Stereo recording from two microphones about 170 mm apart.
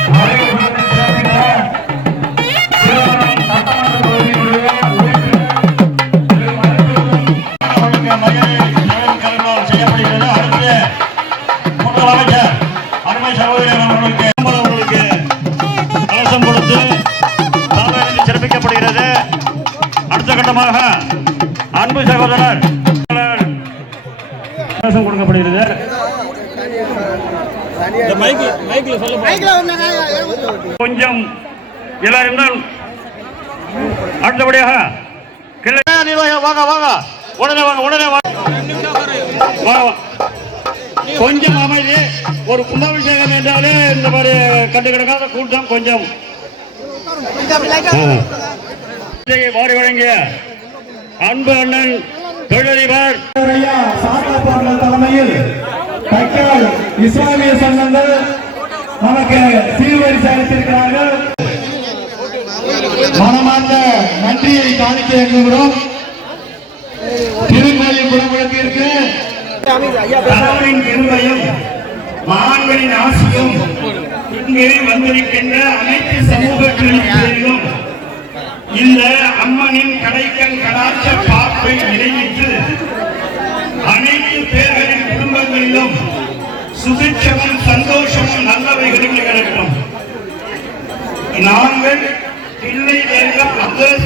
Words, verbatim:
சிறப்பிக்கப்படுகிறது. அடுத்த கட்டமாக அன்பு சகோதரர் கொடுக்கப்படுகிறது. கொஞ்சம் எல்லாரும் அடுத்தபடியாக வாங்க வாங்க உடனே வாங்க உடனே வாங்க. கொஞ்சம் அமைதி. ஒரு கும்பாபிஷேகம் என்றாலே இந்த மாதிரி கண்டு கிடக்காத கூட்டம். கொஞ்சம் வாரி வழங்கிய அன்பு அண்ணன் தொழிலதிபர் தலைமையில் தக்கால் இஸ்லாமிய சங்கங்கள் நமக்கு சீர்வரிசை அளித்திருக்கிறார்கள். மனமார்ந்த நன்றியை காணிக்க எங்குகிறோம். திருக்கோயில் குடமுழக்கிற்கு இருமையும் மகான்களின் ஆசியும் இங்கே வந்திருக்கின்ற அனைத்து சமூகங்களிலும் இந்த அம்மனின் கடைக்கண் கடாட்ச பார்ப்பை நிறைவேற்று அனைத்து பேர்களின் குடும்பங்களிலும் சுபிட்சமும் சந்தோஷமும் நல்லவைகளும் நிகழட்டும். நாங்கள் பிள்ளை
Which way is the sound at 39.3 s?
30° right (ahead or behind).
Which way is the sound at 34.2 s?
5° right (ahead or behind).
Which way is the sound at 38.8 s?
10° right (ahead or behind).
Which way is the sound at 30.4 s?
5° right (ahead or behind).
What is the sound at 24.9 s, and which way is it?
Music, 25° right (ahead or behind).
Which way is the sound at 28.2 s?
35° right (ahead or behind).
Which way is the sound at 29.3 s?
85° left.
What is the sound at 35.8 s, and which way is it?
A man's voice, 15° left (ahead or behind).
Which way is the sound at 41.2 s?
30° right (ahead or behind).